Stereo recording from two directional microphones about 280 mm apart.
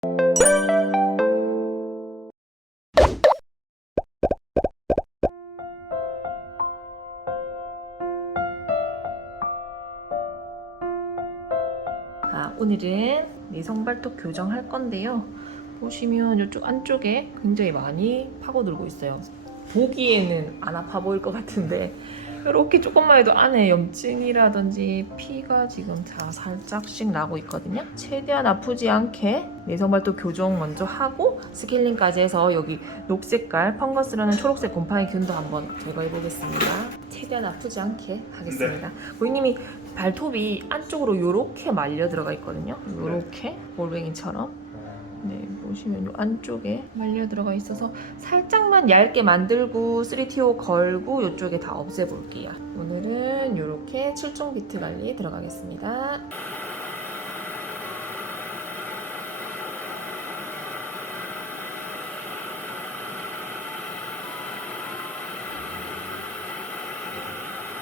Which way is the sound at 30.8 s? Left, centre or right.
Centre.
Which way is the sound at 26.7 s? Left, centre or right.
Centre.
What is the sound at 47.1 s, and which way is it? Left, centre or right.
A woman's voice, right.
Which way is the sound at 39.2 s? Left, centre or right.
Centre.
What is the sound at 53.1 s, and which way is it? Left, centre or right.
Speech, centre.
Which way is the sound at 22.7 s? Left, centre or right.
Right.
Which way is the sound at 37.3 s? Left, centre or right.
Centre.